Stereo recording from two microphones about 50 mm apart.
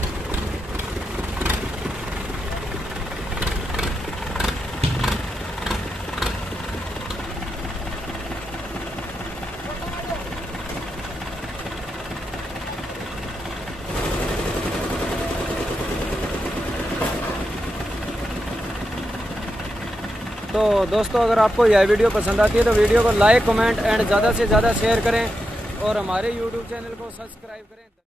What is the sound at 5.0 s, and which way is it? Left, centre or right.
Vehicle, centre.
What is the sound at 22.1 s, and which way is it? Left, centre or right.
Speech, right.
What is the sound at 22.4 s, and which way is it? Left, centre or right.
Speech, right.